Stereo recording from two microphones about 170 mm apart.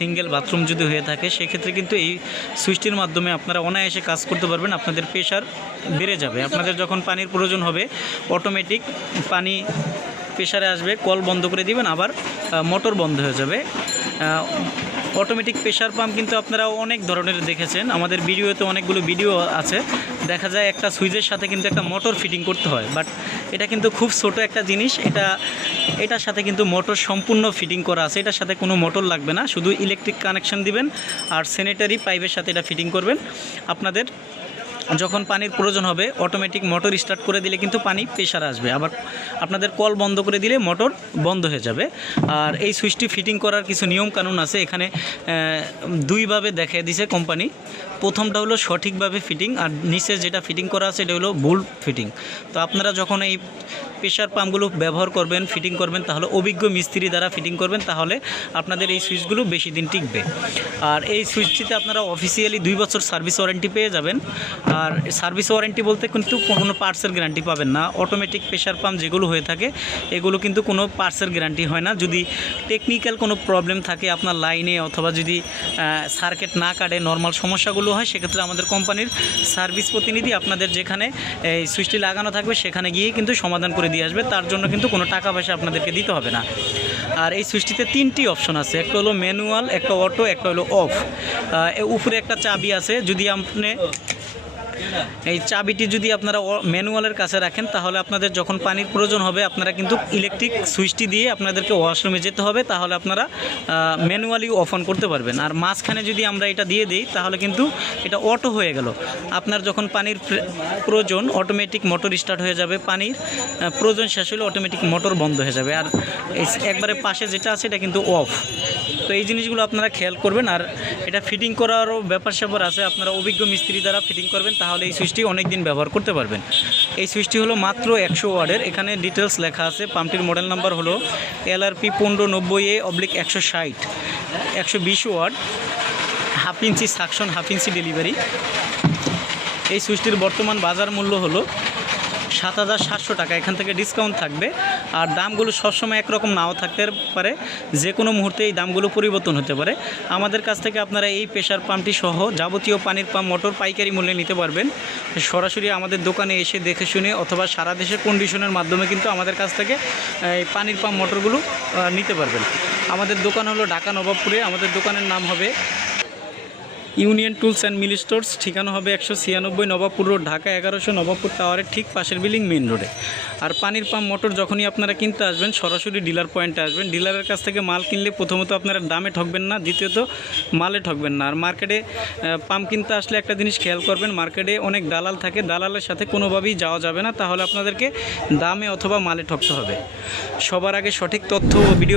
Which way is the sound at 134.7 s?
5° right (ahead or behind).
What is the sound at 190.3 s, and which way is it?
Speech, 5° left (ahead or behind).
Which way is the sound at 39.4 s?
10° right (ahead or behind).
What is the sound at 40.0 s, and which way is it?
A man's voice, 5° left (ahead or behind).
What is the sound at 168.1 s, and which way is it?
Speech, 5° left (ahead or behind).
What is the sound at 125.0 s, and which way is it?
A man's voice, 10° right (ahead or behind).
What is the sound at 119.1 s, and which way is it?
A man's voice, 5° right (ahead or behind).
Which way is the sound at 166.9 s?
5° left (ahead or behind).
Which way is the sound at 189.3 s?
15° left (ahead or behind).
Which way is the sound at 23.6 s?
10° right (ahead or behind).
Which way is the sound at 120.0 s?
20° right (ahead or behind).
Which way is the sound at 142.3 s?
5° right (ahead or behind).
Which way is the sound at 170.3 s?
15° left (ahead or behind).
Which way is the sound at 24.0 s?
5° right (ahead or behind).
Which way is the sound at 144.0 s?
Centre (ahead or behind).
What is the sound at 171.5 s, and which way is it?
Speech, 10° left (ahead or behind).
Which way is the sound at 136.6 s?
Centre (ahead or behind).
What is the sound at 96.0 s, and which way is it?
A man's voice, centre (ahead or behind).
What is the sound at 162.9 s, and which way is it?
A man's voice, 5° left (ahead or behind).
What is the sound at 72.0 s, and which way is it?
Speech, centre (ahead or behind).